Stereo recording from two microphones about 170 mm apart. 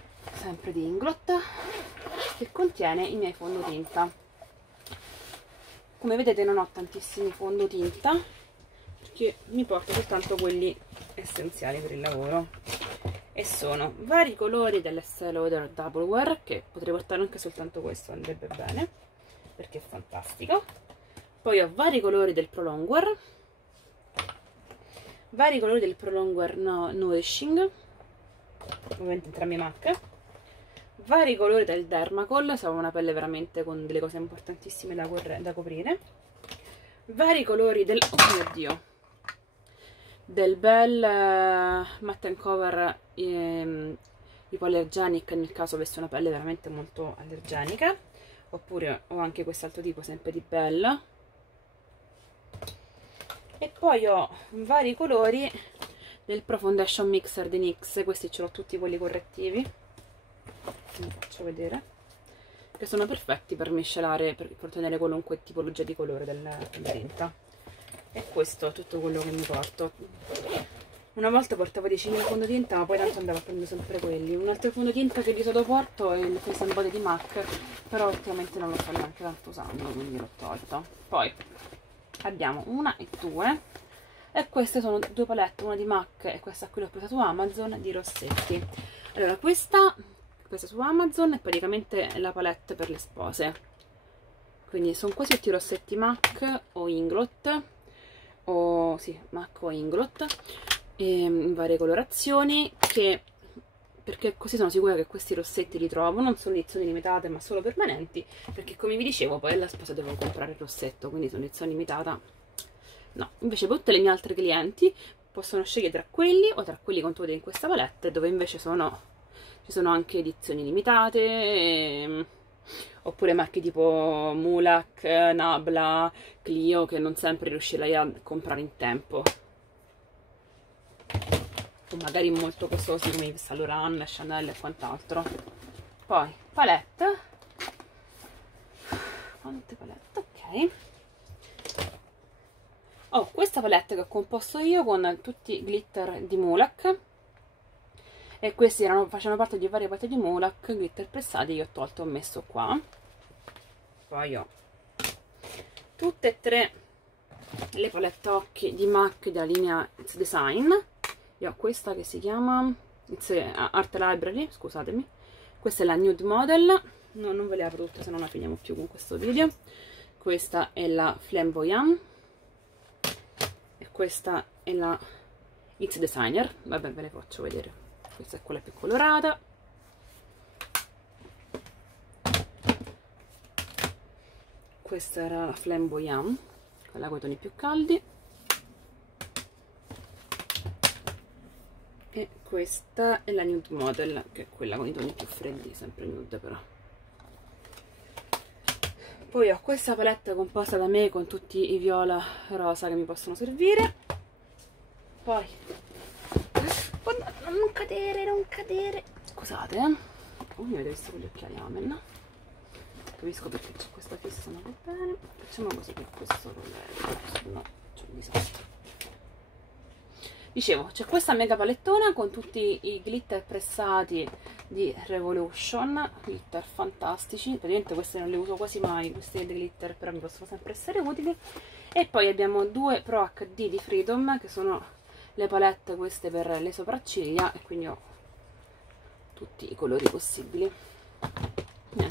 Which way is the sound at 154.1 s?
50° right (ahead or behind).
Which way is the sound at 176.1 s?
25° right (ahead or behind).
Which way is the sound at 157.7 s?
45° right (ahead or behind).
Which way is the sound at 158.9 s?
25° right (ahead or behind).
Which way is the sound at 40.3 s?
25° right (ahead or behind).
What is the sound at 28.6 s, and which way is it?
Speech, 50° right (ahead or behind).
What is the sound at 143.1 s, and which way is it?
Speech, 35° right (ahead or behind).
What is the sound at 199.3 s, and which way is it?
Speech, 50° right (ahead or behind).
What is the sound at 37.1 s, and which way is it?
Speech, 50° right (ahead or behind).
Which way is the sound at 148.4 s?
25° right (ahead or behind).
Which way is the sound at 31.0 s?
45° right (ahead or behind).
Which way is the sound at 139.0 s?
15° right (ahead or behind).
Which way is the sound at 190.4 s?
30° right (ahead or behind).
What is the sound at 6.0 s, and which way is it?
Speech, 25° right (ahead or behind).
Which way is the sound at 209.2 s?
10° right (ahead or behind).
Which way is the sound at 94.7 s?
30° right (ahead or behind).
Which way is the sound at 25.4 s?
50° right (ahead or behind).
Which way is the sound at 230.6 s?
15° right (ahead or behind).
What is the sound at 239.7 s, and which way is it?
A woman's voice, 25° right (ahead or behind).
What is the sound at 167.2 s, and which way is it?
Speech, 45° right (ahead or behind).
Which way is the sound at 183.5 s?
30° right (ahead or behind).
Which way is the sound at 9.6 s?
45° right (ahead or behind).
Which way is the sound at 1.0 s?
25° right (ahead or behind).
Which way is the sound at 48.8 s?
45° right (ahead or behind).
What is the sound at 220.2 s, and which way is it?
A woman's voice, 25° right (ahead or behind).